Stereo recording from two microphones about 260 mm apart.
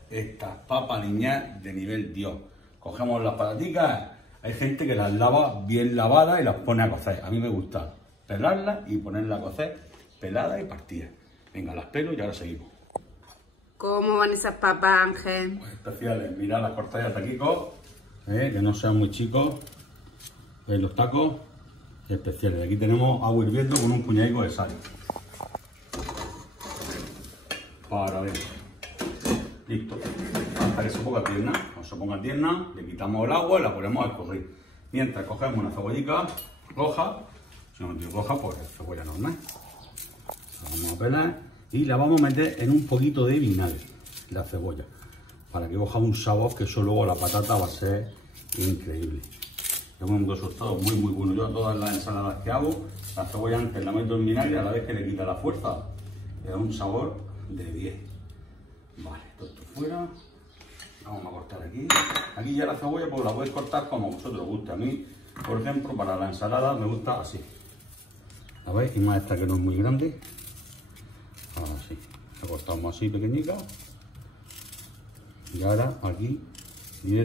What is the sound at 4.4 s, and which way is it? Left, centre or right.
A man's voice, centre.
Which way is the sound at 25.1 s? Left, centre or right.
Left.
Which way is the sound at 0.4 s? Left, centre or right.
Centre.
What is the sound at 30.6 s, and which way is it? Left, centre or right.
A man's voice, centre.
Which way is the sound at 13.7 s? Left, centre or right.
Centre.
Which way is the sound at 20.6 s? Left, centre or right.
Left.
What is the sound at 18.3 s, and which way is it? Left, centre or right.
A man's voice, centre.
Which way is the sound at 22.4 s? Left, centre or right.
Left.